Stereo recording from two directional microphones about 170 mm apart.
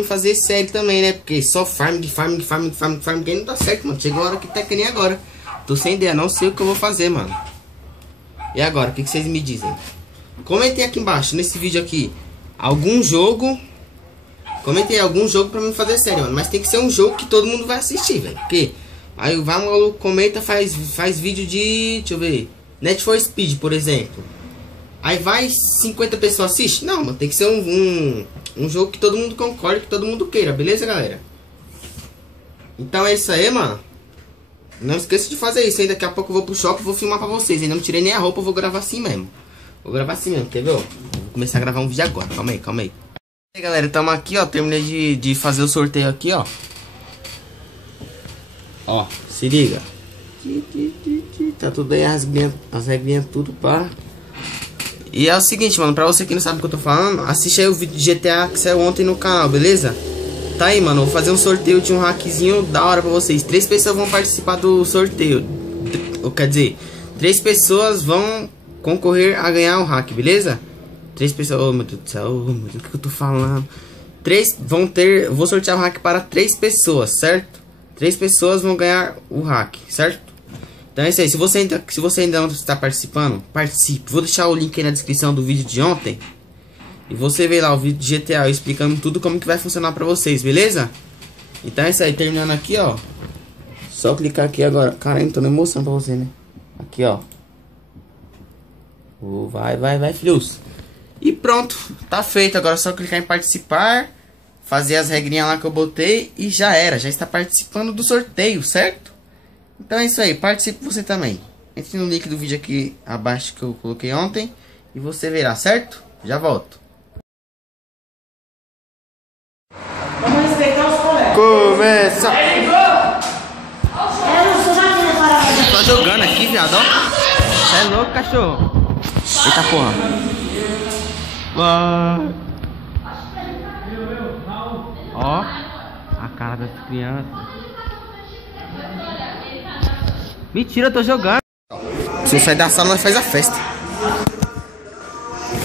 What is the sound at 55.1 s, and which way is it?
Speech, centre (ahead or behind).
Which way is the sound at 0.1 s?
5° left (ahead or behind).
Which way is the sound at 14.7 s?
Centre (ahead or behind).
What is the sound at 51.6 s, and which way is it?
Speech, 50° right (ahead or behind).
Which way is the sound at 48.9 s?
45° right (ahead or behind).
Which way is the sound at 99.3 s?
50° right (ahead or behind).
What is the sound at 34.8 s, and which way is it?
Speech, centre (ahead or behind).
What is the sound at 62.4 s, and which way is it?
Speech, 5° left (ahead or behind).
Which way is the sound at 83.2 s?
Centre (ahead or behind).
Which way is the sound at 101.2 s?
Centre (ahead or behind).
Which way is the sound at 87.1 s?
Centre (ahead or behind).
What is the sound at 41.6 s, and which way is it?
Speech, centre (ahead or behind).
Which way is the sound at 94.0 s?
50° right (ahead or behind).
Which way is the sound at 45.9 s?
25° right (ahead or behind).